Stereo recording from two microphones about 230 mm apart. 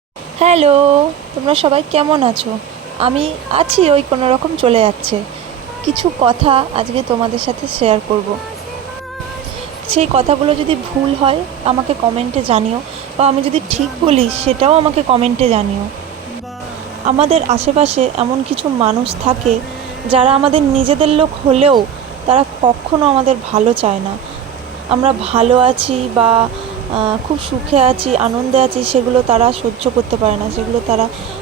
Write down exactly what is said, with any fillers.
Hello, তোমরা সবাই কেমন আছো? আমি আছি, ওই কোনো রকম চলে যাচ্ছে। কিছু কথা আজকে তোমাদের সাথে শেয়ার করব। সেই কথাগুলো যদি ভুল হয় আমাকে কমেন্টে জানিও, বা আমি যদি ঠিক বলি সেটাও আমাকে কমেন্টে জানিও। আমাদের আশেপাশে এমন কিছু মানুষ থাকে যারা আমাদের নিজেদের লোক হলেও তারা কখনো আমাদের ভালো চায় না। আমরা ভালো আছি বা খুব সুখে আছি, আনন্দে আছি, সেগুলো তারা সহ্য করতে পারে না, সেগুলো তারা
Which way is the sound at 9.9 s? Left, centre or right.
Right.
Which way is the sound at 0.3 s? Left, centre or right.
Right.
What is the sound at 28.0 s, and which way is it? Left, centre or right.
Speech, right.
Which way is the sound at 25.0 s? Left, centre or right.
Right.